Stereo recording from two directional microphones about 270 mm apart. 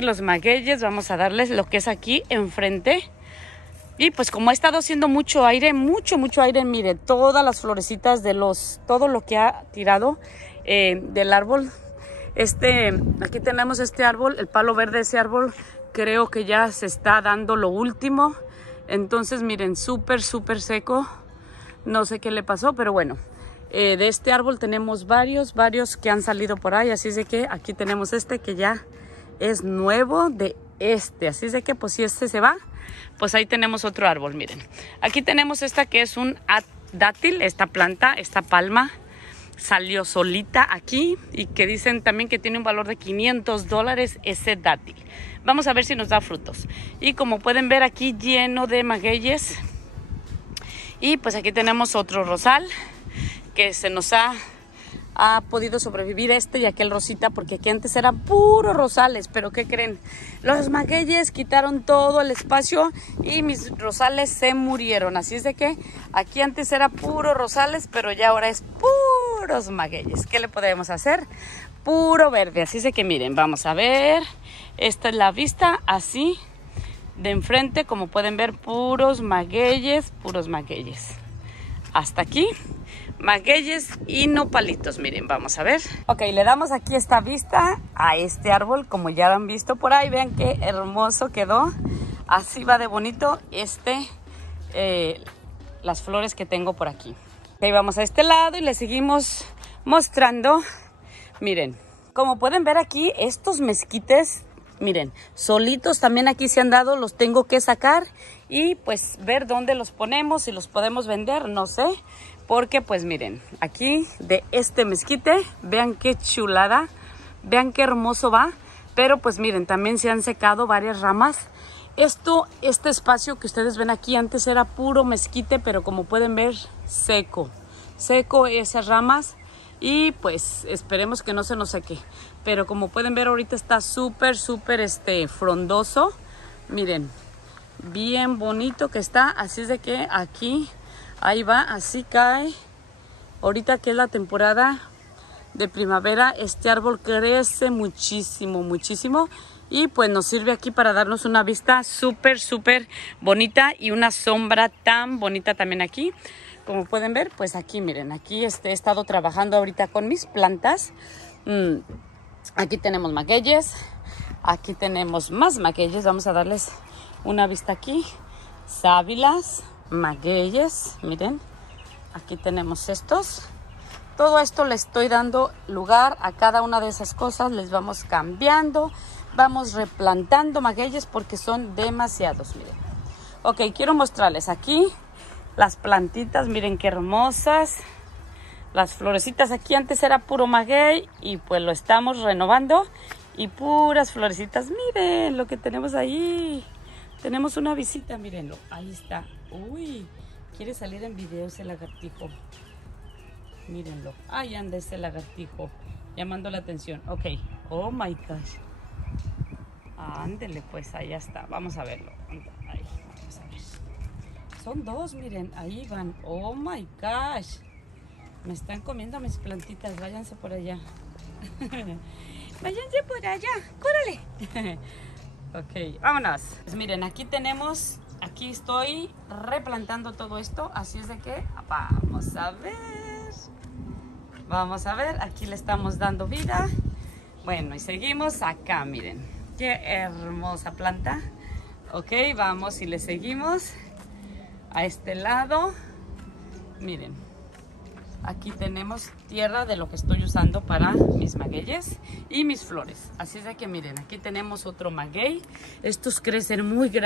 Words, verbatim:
Los magueyes, vamos a darles lo que es aquí enfrente. Y pues como ha estado haciendo mucho aire, mucho, mucho aire, mire, todas las florecitas de los, todo lo que ha tirado eh, del árbol. Este, aquí tenemos este árbol, el palo verde, ese árbol, creo que ya se está dando lo último. Entonces miren, súper, súper seco. No sé qué le pasó, pero bueno. Eh, de este árbol tenemos varios, varios que han salido por ahí. Así es de que aquí tenemos este que ya es nuevo de este. Así es de que pues si este se va, pues ahí tenemos otro árbol, miren. Aquí tenemos esta que es un dátil, esta planta, esta palma. Salió solita aquí y que dicen también que tiene un valor de quinientos dólares ese dátil. Vamos a ver si nos da frutos. Y como pueden ver aquí lleno de magueyes. Y pues aquí tenemos otro rosal que se nos ha, ha podido sobrevivir este y aquel rosita, porque aquí antes eran puros rosales. Pero ¿qué creen? Los magueyes quitaron todo el espacio y mis rosales se murieron. Así es de que aquí antes era puros rosales, pero ya ahora es puros magueyes. ¿Qué le podemos hacer? Puro verde. Así es de que miren, vamos a ver. Esta es la vista así de enfrente. Como pueden ver, puros magueyes, puros magueyes. Hasta aquí. Magueyes y nopalitos, miren, vamos a ver. Ok, le damos aquí esta vista a este árbol, como ya lo han visto por ahí. Vean qué hermoso quedó. Así va de bonito este, eh, las flores que tengo por aquí. Ok, vamos a este lado y le seguimos mostrando. Miren, como pueden ver aquí, estos mezquites, miren, solitos también aquí se han dado. Los tengo que sacar y pues ver dónde los ponemos, si los podemos vender, no sé. Porque pues miren, aquí de este mezquite, vean qué chulada, vean qué hermoso va. Pero pues miren, también se han secado varias ramas. Esto, este espacio que ustedes ven aquí antes era puro mezquite, pero como pueden ver, seco. Seco esas ramas y pues esperemos que no se nos seque. Pero como pueden ver ahorita está súper, súper este, frondoso. Miren, bien bonito que está, así es de que aquí... Ahí va, así cae. Ahorita que es la temporada de primavera, este árbol crece muchísimo, muchísimo. Y pues nos sirve aquí para darnos una vista súper, súper bonita y una sombra tan bonita también aquí. Como pueden ver, pues aquí miren, aquí este, he estado trabajando ahorita con mis plantas. Mm, aquí tenemos magueyes, aquí tenemos más magueyes. Vamos a darles una vista aquí. Sábilas. Magueyes, miren, aquí tenemos estos. Todo esto le estoy dando lugar a cada una de esas cosas. Les vamos cambiando, vamos replantando magueyes porque son demasiados, miren. Ok, quiero mostrarles aquí las plantitas, miren qué hermosas. Las florecitas aquí antes era puro maguey y pues lo estamos renovando. Y puras florecitas, miren lo que tenemos ahí. Tenemos una visita, mírenlo, ahí está. Uy, quiere salir en video ese lagartijo. Mírenlo, ahí anda ese lagartijo, llamando la atención. Ok, oh my gosh. Ándele pues, allá está, vamos a verlo. Ahí, vamos a ver. Son dos, miren, ahí van. Oh my gosh. Me están comiendo mis plantitas, váyanse por allá. Váyanse por allá, córrele. Ok, vámonos. Pues miren, aquí tenemos, aquí estoy replantando todo esto, así es de que vamos a ver. Vamos a ver, aquí le estamos dando vida. Bueno, y seguimos acá, miren. Qué hermosa planta. Ok, vamos y le seguimos a este lado. Miren, aquí tenemos tierra de lo que estoy usando para mis magueyes y mis flores. Así es de que miren, aquí tenemos otro maguey. Estos crecen muy grandes.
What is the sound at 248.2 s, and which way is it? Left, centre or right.
Speech, centre.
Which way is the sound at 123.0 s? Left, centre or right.
Centre.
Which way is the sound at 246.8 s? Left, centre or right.
Centre.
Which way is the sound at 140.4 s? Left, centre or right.
Centre.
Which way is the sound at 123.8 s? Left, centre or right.
Centre.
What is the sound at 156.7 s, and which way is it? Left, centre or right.
A woman's voice, centre.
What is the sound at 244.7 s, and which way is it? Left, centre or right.
Speech, centre.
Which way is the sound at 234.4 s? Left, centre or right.
Centre.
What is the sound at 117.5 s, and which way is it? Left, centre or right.
Speech, centre.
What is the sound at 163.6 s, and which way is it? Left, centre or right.
A woman's voice, centre.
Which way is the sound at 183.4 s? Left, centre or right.
Centre.